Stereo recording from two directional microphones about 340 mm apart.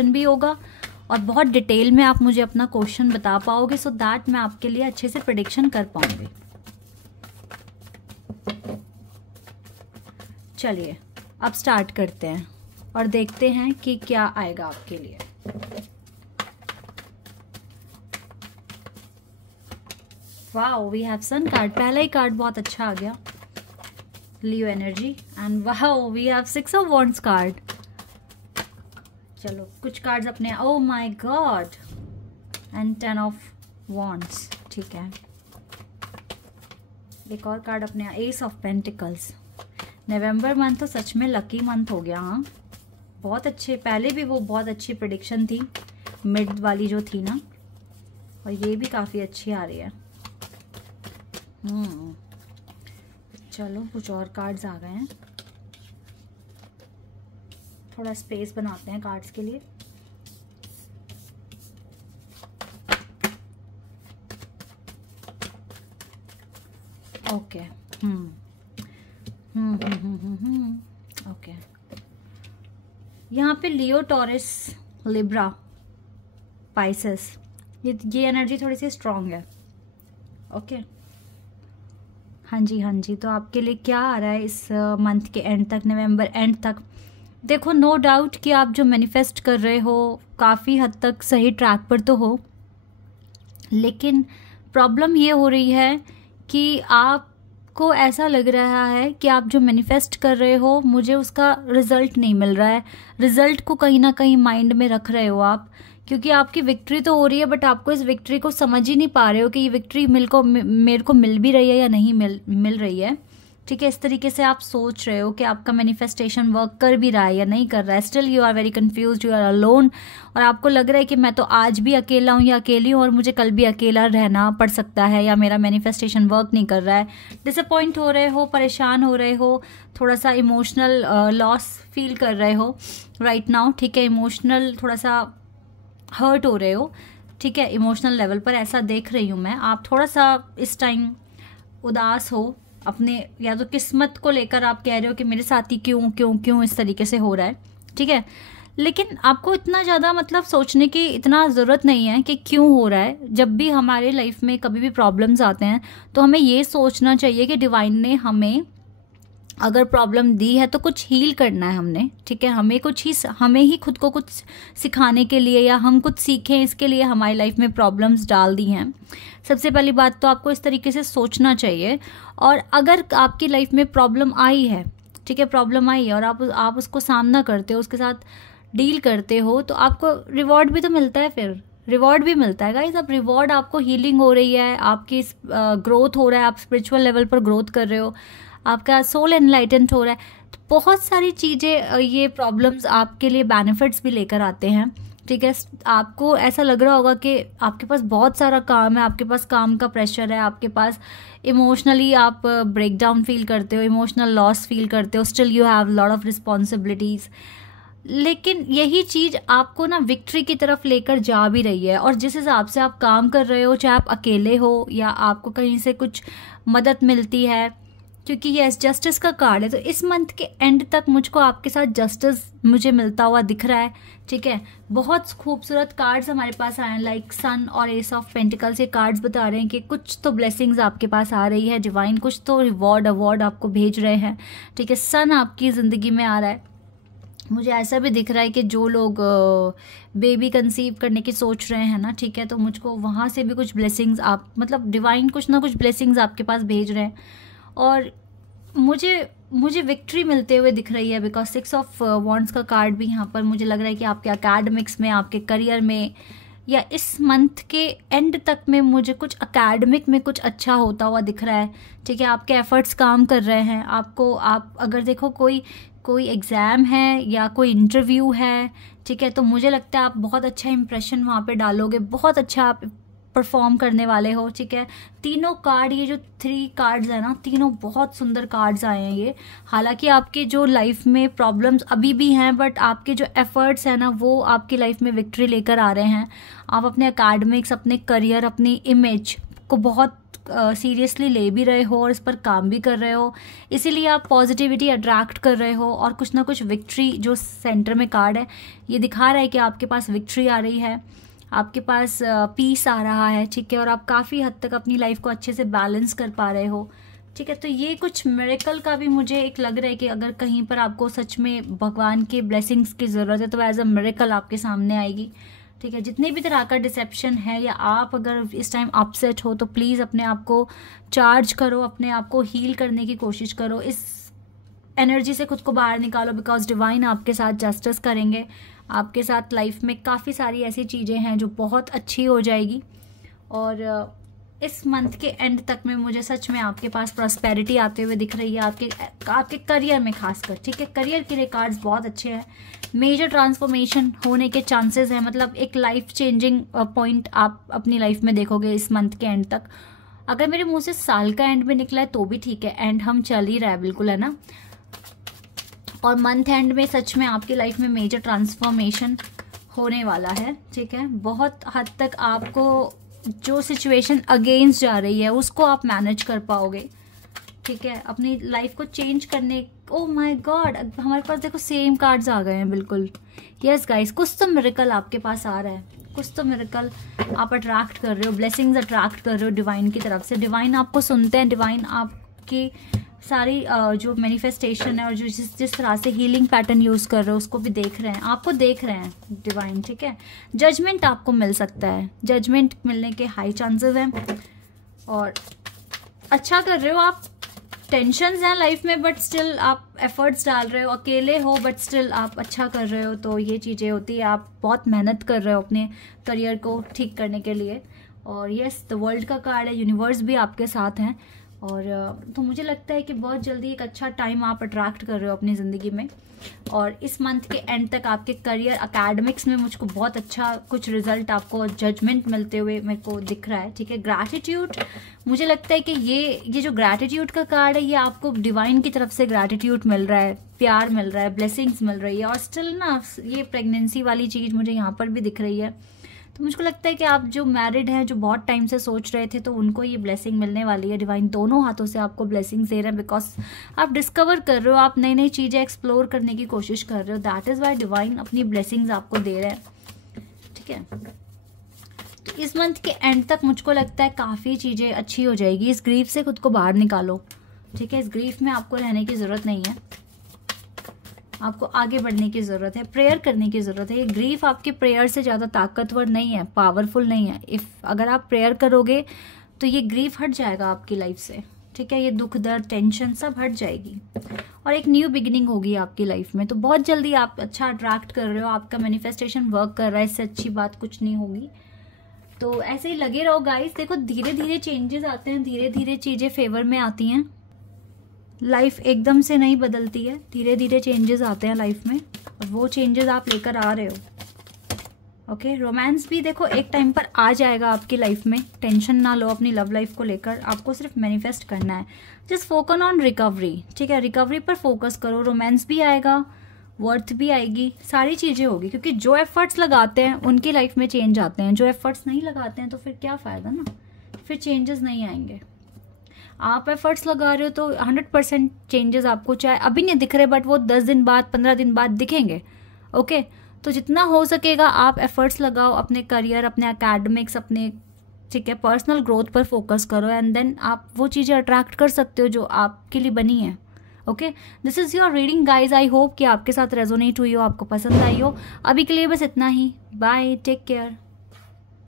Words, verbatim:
भी होगा और बहुत डिटेल में आप मुझे अपना क्वेश्चन बता पाओगे, सो दैट मैं आपके लिए अच्छे से प्रेडिक्शन कर पाऊंगी। चलिए अब स्टार्ट करते हैं और देखते हैं कि क्या आएगा आपके लिए। Wow, we have sun card. पहला ही कार्ड बहुत अच्छा आ गया, लियो energy. And wow, we have six of wands card. चलो कुछ कार्ड्स अपने, oh my God, and ten of wands. ठीक है, एक और कार्ड अपने, S of pentacles. November month तो सच में लकी मंथ हो गया। हाँ, बहुत अच्छे, पहले भी वो बहुत अच्छी प्रेडिक्शन थी मिड वाली जो थी ना, और ये भी काफी अच्छी आ रही है। हम्म चलो कुछ और कार्ड्स आ गए हैं, थोड़ा स्पेस बनाते हैं कार्ड्स के लिए। ओके, हम्म हम्म हम्म हम्म हम्म ओके, यहाँ पे लियो, टॉरस, लिब्रा, पाइसेस, ये ये एनर्जी थोड़ी सी स्ट्रांग है। Okay okay. हाँ जी हाँ जी, तो आपके लिए क्या आ रहा है इस मंथ के एंड तक, नवंबर एंड तक? देखो, नो डाउट कि आप जो मैनिफेस्ट कर रहे हो काफ़ी हद तक सही ट्रैक पर तो हो, लेकिन प्रॉब्लम ये हो रही है कि आपको ऐसा लग रहा है कि आप जो मैनिफेस्ट कर रहे हो मुझे उसका रिजल्ट नहीं मिल रहा है। रिजल्ट को कहीं ना कहीं माइंड में रख रहे हो आप, क्योंकि आपकी विक्ट्री तो हो रही है, बट आपको इस विक्ट्री को समझ ही नहीं पा रहे हो कि ये विक्ट्री मिल को मेरे को मिल भी रही है या नहीं मिल मिल रही है। ठीक है, इस तरीके से आप सोच रहे हो कि आपका मैनिफेस्टेशन वर्क कर भी रहा है या नहीं कर रहा है। Still you are very confused, you are alone, और आपको लग रहा है कि मैं तो आज भी अकेला हूँ या अकेली हूँ और मुझे कल भी अकेला रहना पड़ सकता है, या मेरा मैनिफेस्टेशन वर्क नहीं कर रहा है। डिसअपॉइंट हो रहे हो, परेशान हो रहे हो, थोड़ा सा इमोशनल लॉस फील कर रहे हो राइट नाउ। ठीक है, इमोशनल थोड़ा सा हर्ट हो रहे हो। ठीक है, इमोशनल लेवल पर ऐसा देख रही हूँ मैं। आप थोड़ा सा इस टाइम उदास हो अपने, या तो किस्मत को लेकर आप कह रहे हो कि मेरे साथ ही क्यों क्यों क्यों इस तरीके से हो रहा है। ठीक है, लेकिन आपको इतना ज़्यादा मतलब सोचने की इतना ज़रूरत नहीं है कि क्यों हो रहा है। जब भी हमारे लाइफ में कभी भी प्रॉब्लम्स आते हैं तो हमें ये सोचना चाहिए कि डिवाइन ने हमें अगर प्रॉब्लम दी है तो कुछ हील करना है हमने। ठीक है, हमें कुछ ही हमें ही खुद को कुछ सिखाने के लिए या हम कुछ सीखें इसके लिए हमारी लाइफ में प्रॉब्लम्स डाल दी हैं। सबसे पहली बात तो आपको इस तरीके से सोचना चाहिए। और अगर आपकी लाइफ में प्रॉब्लम आई है, ठीक है, प्रॉब्लम आई है और आप आप उसको सामना करते हो, उसके साथ डील करते हो, तो आपको रिवॉर्ड भी तो मिलता है, फिर रिवॉर्ड भी मिलता है गाइस। अब रिवॉर्ड आपको हीलिंग हो रही है, आपकी ग्रोथ हो रहा है, आप स्पिरिचुअल लेवल पर ग्रोथ कर रहे हो, आपका सोल एनलाइटेंट हो रहा है। तो बहुत सारी चीज़ें, ये प्रॉब्लम्स आपके लिए बेनिफिट्स भी लेकर आते हैं। ठीक है, आपको ऐसा लग रहा होगा कि आपके पास बहुत सारा काम है, आपके पास काम का प्रेशर है, आपके पास इमोशनली आप ब्रेक डाउन फील करते हो, इमोशनल लॉस फील करते हो, still you have lot of responsibilities. लेकिन यही चीज़ आपको ना विक्ट्री की तरफ लेकर जा भी रही है। और जिस हिसाब से आप काम कर रहे हो, चाहे आप अकेले हो या आपको कहीं से कुछ मदद मिलती है, क्योंकि ये जस्टिस का कार्ड है, तो इस मंथ के एंड तक मुझको आपके साथ जस्टिस मुझे मिलता हुआ दिख रहा है। ठीक है, बहुत खूबसूरत कार्ड्स हमारे पास आए हैं, लाइक सन और एस ऑफ पेंटिकल्स। ये कार्ड्स बता रहे हैं कि कुछ तो ब्लेसिंग्स आपके पास आ रही है, डिवाइन कुछ तो रिवॉर्ड अवार्ड आपको भेज रहे हैं। ठीक है, सन आपकी ज़िंदगी में आ रहा है। मुझे ऐसा भी दिख रहा है कि जो लोग बेबी कंसीव करने की सोच रहे हैं ना, ठीक है, तो मुझको वहाँ से भी कुछ ब्लेसिंग्स आप मतलब डिवाइन कुछ ना कुछ ब्लेसिंग्स आपके पास भेज रहे हैं। और मुझे मुझे विक्ट्री मिलते हुए दिख रही है, बिकॉज सिक्स ऑफ वॉन्ड्स का कार्ड भी यहाँ पर मुझे लग रहा है कि आपके एकेडमिक्स में, आपके करियर में, या इस मंथ के एंड तक में मुझे कुछ एकेडमिक में कुछ अच्छा होता हुआ दिख रहा है। ठीक है, आपके एफर्ट्स काम कर रहे हैं। आपको आप अगर देखो कोई कोई एग्ज़ाम है या कोई इंटरव्यू है, ठीक है, तो मुझे लगता है आप बहुत अच्छा इंप्रेशन वहाँ पे डालोगे, बहुत अच्छा आप परफॉर्म करने वाले हो। ठीक, ठीक है। तीनों कार्ड, ये जो थ्री कार्ड्स है ना, तीनों बहुत सुंदर कार्ड्स आए हैं ये। हालांकि आपके जो लाइफ में प्रॉब्लम्स अभी भी हैं, बट आपके जो एफर्ट्स हैं ना वो आपकी लाइफ में विक्ट्री लेकर आ रहे हैं। आप अपने एकेडमिक्स, अपने करियर, अपनी इमेज को बहुत सीरियसली uh, ले भी रहे हो और इस पर काम भी कर रहे हो, इसीलिए आप पॉजिटिविटी अट्रैक्ट कर रहे हो और कुछ ना कुछ विक्ट्री, जो सेंटर में कार्ड है ये दिखा रहा है कि आपके पास विक्ट्री आ रही है, आपके पास पीस uh, आ रहा है, ठीक है। और आप काफ़ी हद तक अपनी लाइफ को अच्छे से बैलेंस कर पा रहे हो, ठीक है। तो ये कुछ मिरेकल का भी मुझे एक लग रहा है कि अगर कहीं पर आपको सच में भगवान के ब्लेसिंग्स की ज़रूरत है तो एज अ मिरेकल आपके सामने आएगी, ठीक है। जितनी भी तरह का डिसेप्शन है या आप अगर इस टाइम अपसेट हो तो प्लीज़ अपने आप को चार्ज करो, अपने आप को हील करने की कोशिश करो, इस एनर्जी से खुद को बाहर निकालो, बिकॉज डिवाइन आपके साथ जस्टिस करेंगे। आपके साथ लाइफ में काफ़ी सारी ऐसी चीज़ें हैं जो बहुत अच्छी हो जाएगी और इस मंथ के एंड तक में मुझे सच में आपके पास प्रॉस्पेरिटी आते हुए दिख रही है, आपके आपके करियर में खासकर, ठीक है। करियर के लिए कार्ड्स बहुत अच्छे हैं। मेजर ट्रांसफॉर्मेशन होने के चांसेस हैं, मतलब एक लाइफ चेंजिंग पॉइंट आप अपनी लाइफ में देखोगे इस मंथ के एंड तक। अगर मेरे मुंह से साल का एंड में निकला है तो भी ठीक है, एंड हम चल ही रहा है बिल्कुल, है ना। और मंथ एंड में सच में आपकी लाइफ में मेजर ट्रांसफॉर्मेशन होने वाला है, ठीक है। बहुत हद तक आपको जो सिचुएशन अगेंस्ट जा रही है उसको आप मैनेज कर पाओगे, ठीक है। अपनी लाइफ को चेंज करने, ओह माय गॉड, हमारे पास देखो सेम कार्ड्स आ गए हैं बिल्कुल। यस गाइस, कुछ तो मिरेकल आपके पास आ रहा है, कुछ तो मिरेकल आप अट्रैक्ट कर रहे हो, ब्लेसिंग्स अट्रैक्ट कर रहे हो डिवाइन की तरफ से। डिवाइन आपको सुनते हैं, डिवाइन आपकी सारी जो मैनिफेस्टेशन है और जो जिस जिस तरह से हीलिंग पैटर्न यूज कर रहे हो उसको भी देख रहे हैं, आपको देख रहे हैं डिवाइन, ठीक है। जजमेंट आपको मिल सकता है, जजमेंट मिलने के हाई चांसेस हैं और अच्छा कर रहे हो आप। टेंशन्स हैं लाइफ में बट स्टिल आप एफर्ट्स डाल रहे हो, अकेले हो बट स्टिल आप अच्छा कर रहे हो, तो ये चीज़ें होती है। आप बहुत मेहनत कर रहे हो अपने करियर को ठीक करने के लिए। और यस, द वर्ल्ड का कार्ड है, यूनिवर्स भी आपके साथ हैं। और तो मुझे लगता है कि बहुत जल्दी एक अच्छा टाइम आप अट्रैक्ट कर रहे हो अपनी ज़िंदगी में। और इस मंथ के एंड तक आपके करियर, एकेडमिक्स में मुझको बहुत अच्छा कुछ रिजल्ट, आपको जजमेंट मिलते हुए मेरे को दिख रहा है, ठीक है। ग्रैटिट्यूड, मुझे लगता है कि ये ये जो ग्रैटिट्यूड का कार्ड है ये आपको डिवाइन की तरफ से ग्रैटिट्यूड मिल रहा है, प्यार मिल रहा है, ब्लेसिंग्स मिल रही है। और स्टिल ना ये प्रेगनेंसी वाली चीज़ मुझे यहाँ पर भी दिख रही है, तो मुझको लगता है कि आप जो मैरिड हैं, जो बहुत टाइम से सोच रहे थे, तो उनको ये ब्लेसिंग मिलने वाली है। डिवाइन दोनों हाथों से आपको ब्लेसिंग्स दे रहे हैं, बिकॉज आप डिस्कवर कर रहे हो, आप नई नई चीज़ें एक्सप्लोर करने की कोशिश कर रहे हो। दैट इज़ वाई डिवाइन अपनी ब्लेसिंग्स आपको दे रहे हैं, ठीक है। तो इस मंथ के एंड तक मुझको लगता है काफ़ी चीज़ें अच्छी हो जाएगी। इस ग्रीफ से खुद को बाहर निकालो, ठीक है। इस ग्रीफ में आपको रहने की ज़रूरत नहीं है, आपको आगे बढ़ने की ज़रूरत है, प्रेयर करने की ज़रूरत है। ये ग्रीफ आपके प्रेयर से ज़्यादा ताकतवर नहीं है, पावरफुल नहीं है। इफ़ अगर आप प्रेयर करोगे तो ये ग्रीफ हट जाएगा आपकी लाइफ से, ठीक है। ये दुख दर्द टेंशन सब हट जाएगी और एक न्यू बिगिनिंग होगी आपकी लाइफ में। तो बहुत जल्दी आप अच्छा अट्रैक्ट कर रहे हो, आपका मैनिफेस्टेशन वर्क कर रहा है, इससे अच्छी बात कुछ नहीं होगी। तो ऐसे ही लगे रहो गाइस। देखो धीरे धीरे चेंजेस आते हैं, धीरे धीरे चीज़ें फेवर में आती हैं। लाइफ एकदम से नहीं बदलती है, धीरे धीरे चेंजेस आते हैं लाइफ में और वो चेंजेस आप लेकर आ रहे हो, ओके। रोमांस भी देखो एक टाइम पर आ जाएगा आपकी लाइफ में, टेंशन ना लो अपनी लव लाइफ को लेकर, आपको सिर्फ मैनिफेस्ट करना है। जस्ट फोकस ऑन रिकवरी, ठीक है। रिकवरी पर फोकस करो, रोमांस भी आएगा, वर्थ भी आएगी, सारी चीज़ें होगी। क्योंकि जो एफर्ट्स लगाते हैं उनकी लाइफ में चेंज आते हैं, जो एफर्ट्स नहीं लगाते हैं तो फिर क्या फ़ायदा ना, फिर चेंजेस नहीं आएंगे। आप एफर्ट्स लगा रहे हो तो हंड्रेड परसेंट चेंजेस आपको चाहे अभी नहीं दिख रहे, बट वो दस दिन बाद, पंद्रह दिन बाद दिखेंगे, ओके। तो जितना हो सकेगा आप एफर्ट्स लगाओ, अपने करियर, अपने एकेडमिक्स, अपने, ठीक है, पर्सनल ग्रोथ पर फोकस करो एंड देन आप वो चीज़ें अट्रैक्ट कर सकते हो जो आपके लिए बनी है, okay. This is your reading guys. I hope कि आपके साथ रेजोनेट हुई हो, आपको पसंद आई हो। अभी के लिए बस इतना ही, बाय, टेक केयर।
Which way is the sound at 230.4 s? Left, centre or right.
Left.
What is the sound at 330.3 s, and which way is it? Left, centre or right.
A woman's voice, left.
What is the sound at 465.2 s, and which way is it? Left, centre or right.
A woman's voice, left.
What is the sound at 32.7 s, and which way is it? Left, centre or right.
A woman's voice, left.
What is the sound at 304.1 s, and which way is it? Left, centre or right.
Speech, left.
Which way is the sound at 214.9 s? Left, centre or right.
Left.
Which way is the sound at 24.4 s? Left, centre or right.
Left.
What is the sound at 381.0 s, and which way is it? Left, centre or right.
A woman's voice, left.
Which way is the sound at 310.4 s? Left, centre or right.
Left.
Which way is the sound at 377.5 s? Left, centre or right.
Left.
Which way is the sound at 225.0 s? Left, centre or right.
Left.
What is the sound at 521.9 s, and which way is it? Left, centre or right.
A woman's voice, left.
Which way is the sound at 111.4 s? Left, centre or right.
Left.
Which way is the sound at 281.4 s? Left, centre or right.
Left.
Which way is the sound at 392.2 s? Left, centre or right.
Left.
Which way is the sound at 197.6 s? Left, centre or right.
Left.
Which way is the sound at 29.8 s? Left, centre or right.
Left.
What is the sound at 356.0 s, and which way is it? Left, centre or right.
A woman's voice, left.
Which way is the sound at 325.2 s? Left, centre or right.
Left.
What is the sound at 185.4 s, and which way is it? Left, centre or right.
Speech, left.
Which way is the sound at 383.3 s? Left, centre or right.
Left.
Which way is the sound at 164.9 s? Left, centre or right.
Left.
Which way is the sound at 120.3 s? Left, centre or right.
Left.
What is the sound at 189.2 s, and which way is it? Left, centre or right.
A woman's voice, left.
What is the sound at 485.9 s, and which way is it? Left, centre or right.
Speech, left.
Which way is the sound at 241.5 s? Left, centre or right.
Left.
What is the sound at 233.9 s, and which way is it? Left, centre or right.
Speech, left.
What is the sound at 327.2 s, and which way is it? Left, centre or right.
A woman's voice, left.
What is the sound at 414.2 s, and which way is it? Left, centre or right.
A woman's voice, left.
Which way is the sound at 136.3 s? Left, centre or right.
Left.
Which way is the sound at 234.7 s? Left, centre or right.
Left.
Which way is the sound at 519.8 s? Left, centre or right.
Left.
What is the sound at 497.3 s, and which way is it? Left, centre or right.
Speech, left.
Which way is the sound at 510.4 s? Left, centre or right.
Left.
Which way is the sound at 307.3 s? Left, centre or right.
Left.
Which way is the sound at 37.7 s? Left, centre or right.
Left.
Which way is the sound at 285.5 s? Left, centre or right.
Left.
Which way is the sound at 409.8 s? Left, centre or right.
Left.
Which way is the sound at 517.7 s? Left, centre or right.
Left.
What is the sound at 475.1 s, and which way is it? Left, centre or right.
Speech, left.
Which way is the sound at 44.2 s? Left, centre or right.
Left.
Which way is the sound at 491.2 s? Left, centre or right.
Left.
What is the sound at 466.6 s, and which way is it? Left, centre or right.
Speech, left.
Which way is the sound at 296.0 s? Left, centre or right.
Left.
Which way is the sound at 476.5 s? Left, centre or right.
Left.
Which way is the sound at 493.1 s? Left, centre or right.
Left.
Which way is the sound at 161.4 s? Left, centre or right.
Left.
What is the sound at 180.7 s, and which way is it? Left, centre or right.
Speech, left.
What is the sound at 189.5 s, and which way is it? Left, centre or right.
Speech, left.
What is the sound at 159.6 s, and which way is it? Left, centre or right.
A woman's voice, left.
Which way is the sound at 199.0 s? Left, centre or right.
Left.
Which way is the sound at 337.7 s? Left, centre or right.
Left.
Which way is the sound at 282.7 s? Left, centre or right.
Left.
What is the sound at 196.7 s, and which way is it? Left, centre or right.
Speech, left.